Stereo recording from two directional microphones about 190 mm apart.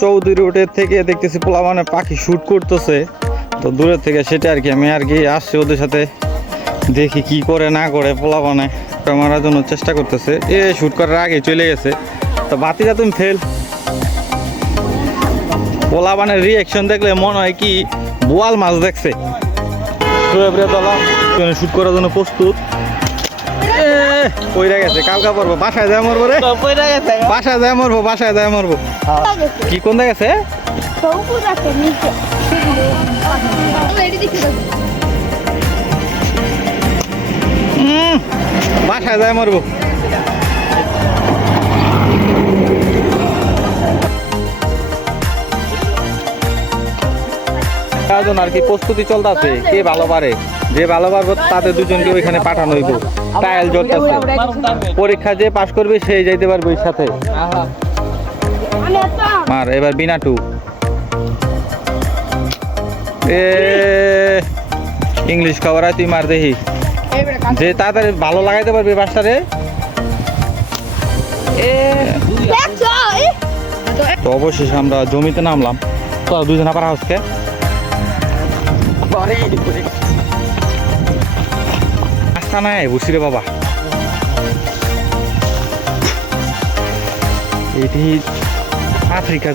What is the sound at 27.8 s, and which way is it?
Speech, 15° left (ahead or behind).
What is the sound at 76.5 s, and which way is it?
Speech, centre (ahead or behind).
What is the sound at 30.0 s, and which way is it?
Speech, centre (ahead or behind).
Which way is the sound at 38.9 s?
15° left (ahead or behind).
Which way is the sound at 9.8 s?
5° left (ahead or behind).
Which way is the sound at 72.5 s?
5° right (ahead or behind).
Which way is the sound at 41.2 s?
5° left (ahead or behind).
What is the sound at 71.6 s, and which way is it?
Music, 20° left (ahead or behind).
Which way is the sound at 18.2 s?
Centre (ahead or behind).